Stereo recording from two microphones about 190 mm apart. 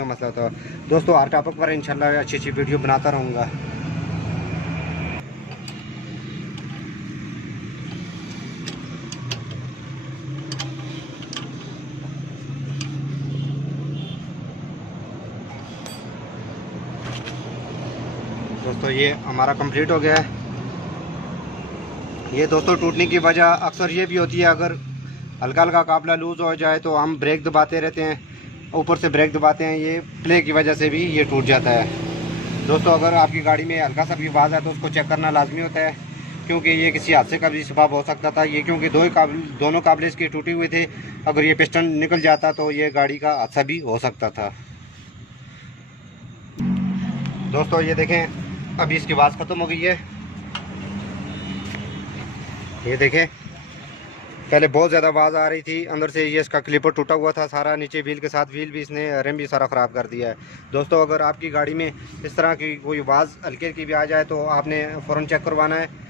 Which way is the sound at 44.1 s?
60° left (ahead or behind).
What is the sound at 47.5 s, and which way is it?
Speech, 55° left (ahead or behind).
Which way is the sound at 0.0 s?
60° left (ahead or behind).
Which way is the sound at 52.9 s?
75° left (ahead or behind).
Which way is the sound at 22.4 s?
50° left (ahead or behind).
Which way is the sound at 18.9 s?
50° left (ahead or behind).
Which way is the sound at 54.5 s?
50° left (ahead or behind).